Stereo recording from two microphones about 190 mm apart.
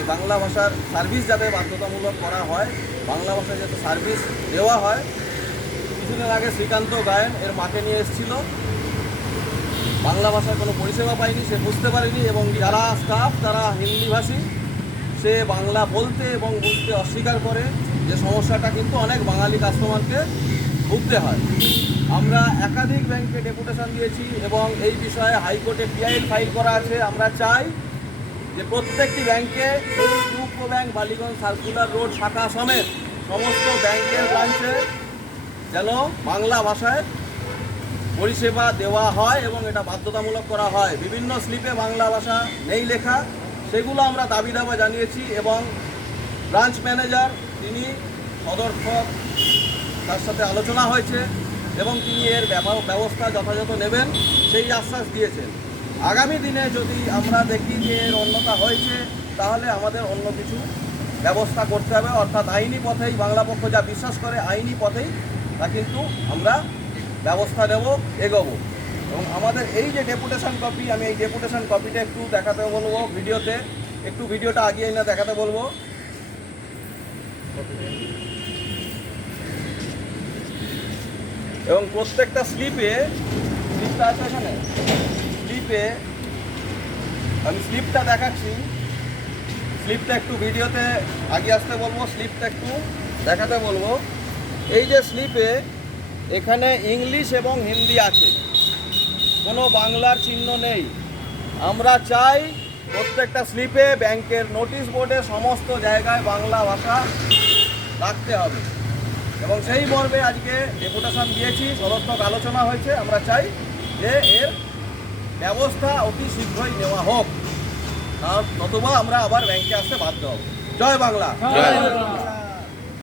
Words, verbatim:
বাংলা ভাষার সার্ভিস যাতে বাধ্যতামূলক করা হয়, বাংলা ভাষায় যাতে সার্ভিস দেওয়া হয়। কিছুদিন আগে শ্রীকান্ত গায়েন এর মাকে নিয়ে এসেছিল, বাংলা ভাষার কোনো পরিষেবা পায়নি, সে বুঝতে পারেনি এবং যারা স্টাফ তারা হিন্দিভাষী, সে বাংলা বলতে এবং বুঝতে অস্বীকার করে, যে সমস্যাটা কিন্তু অনেক বাঙালি কাস্টমারকে ভুগতে হয়। আমরা একাধিক ব্যাংকে ডেপুটেশন দিয়েছি এবং এই বিষয়ে হাইকোর্টে পিআইএল ফাইল করা আছে। আমরা চাই যে প্রত্যেকটি ব্যাংকে এই UCO bank Ballygunge circular road শাখা সমেত সমস্ত ব্যাংকের ব্রাঞ্চে যেন বাংলা ভাষায় পরিষেবা দেওয়া হয় এবং এটা বাধ্যতামূলক করা হয়। বিভিন্ন স্লিপে বাংলা ভাষা নেই লেখা, সেগুলো আমরা দাবি দাবা জানিয়েছি এবং ব্রাঞ্চ ম্যানেজার তিনি সদর্থক, তার সাথে আলোচনা হয়েছে এবং তিনি এর ব্যবস্থা যথাযথ নেবেন সেই আশ্বাস দিয়েছেন। আগামী দিনে যদি আমরা দেখি যে এর অন্যতা হয়েছে, তাহলে আমাদের অন্য কিছু ব্যবস্থা করতে হবে, অর্থাৎ আইনি পথেই, বাংলা পক্ষ যা বিশ্বাস করে আইনি পথেই তা কিন্তু আমরা ব্যবস্থা নেব, এগোবো। এবং আমাদের এই যে ডেপুটেশন কপি, আমি এই ডেপুটেশন কপিটা একটু দেখাতে বলবো ভিডিওতে, একটু ভিডিওটা আগিয়ে না দেখাতে বলবো। এবং প্রত্যেকটা স্লিপে, স্লিপটা আছে এখানে, স্লিপে আমি স্লিপটা দেখাচ্ছি, স্লিপটা একটু ভিডিওতে আগিয়ে আসতে বলবো, স্লিপটা একটু দেখাতে বলবো। এই যে স্লিপে এখানে ইংলিশ এবং হিন্দি আছে, কোনো বাংলার চিহ্ন নেই। আমরা চাই প্রত্যেকটা স্লিপে ব্যাংকের নোটিশ বোর্ডে সমস্ত জায়গায় বাংলা ভাষা রাখতে হবে এবং সেই মর্মে আজকে ডেপুটেশন দিয়েছি, সদর্থক আলোচনা হয়েছে। আমরা চাই যে এর ব্যবস্থা অতি শীঘ্রই নেওয়া হোক, নতুবা আমরা আবার ব্যাংকে আসতে বাধ্য হব। জয় বাংলা।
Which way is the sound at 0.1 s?
10° left (ahead or behind).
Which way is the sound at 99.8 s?
35° left (ahead or behind).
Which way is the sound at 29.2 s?
10° left (ahead or behind).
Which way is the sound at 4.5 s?
10° left (ahead or behind).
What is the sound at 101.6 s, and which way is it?
Speech, 20° left (ahead or behind).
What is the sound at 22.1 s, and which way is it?
Speech, 10° left (ahead or behind).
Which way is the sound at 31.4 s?
10° left (ahead or behind).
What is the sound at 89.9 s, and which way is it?
Speech, 10° left (ahead or behind).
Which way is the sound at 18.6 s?
15° left (ahead or behind).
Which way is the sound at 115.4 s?
10° left (ahead or behind).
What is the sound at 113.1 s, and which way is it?
Speech, 10° left (ahead or behind).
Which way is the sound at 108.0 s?
5° left (ahead or behind).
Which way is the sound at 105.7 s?
10° left (ahead or behind).